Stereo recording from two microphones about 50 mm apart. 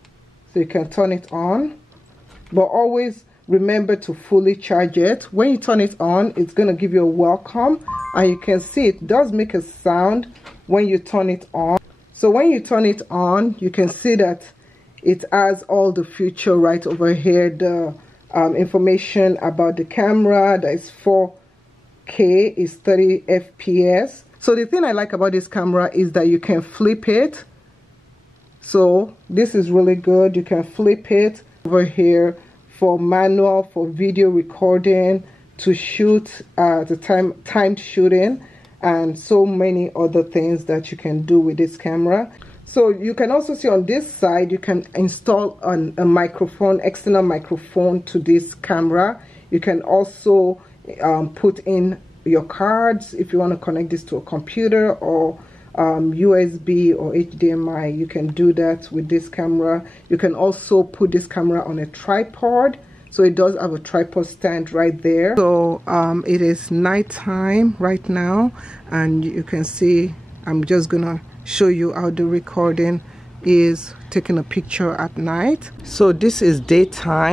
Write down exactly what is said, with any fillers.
So you can turn it on, but always remember to fully charge it. When you turn it on, it's going to give you a welcome, and you can see it does make a sound when you turn it on. So when you turn it on, you can see that it has all the feature right over here, the um, information about the camera, that is four K, is thirty F P S. So the thing I like about this camera is that you can flip it. So this is really good. You can flip it over here for manual, for video recording, to shoot uh, the time timed shooting, and so many other things that you can do with this camera. So you can also see on this side, you can install an, a microphone, external microphone to this camera. You can also um, put in your cards if you want to connect this to a computer, or um, U S B or H D M I. You can do that with this camera. You can also put this camera on a tripod. So it does have a tripod stand right there. So um, it is nighttime right now, and you can see I'm just gonna show you how the recording is taking a picture at night. So this is daytime.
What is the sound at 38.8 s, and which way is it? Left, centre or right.
Speech, left.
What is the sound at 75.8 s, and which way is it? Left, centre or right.
Speech, centre.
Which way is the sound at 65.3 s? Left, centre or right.
Right.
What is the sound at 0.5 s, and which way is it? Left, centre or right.
Speech, left.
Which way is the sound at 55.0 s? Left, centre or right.
Centre.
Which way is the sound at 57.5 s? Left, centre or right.
Left.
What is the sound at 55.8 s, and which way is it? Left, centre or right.
Speech, left.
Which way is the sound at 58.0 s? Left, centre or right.
Left.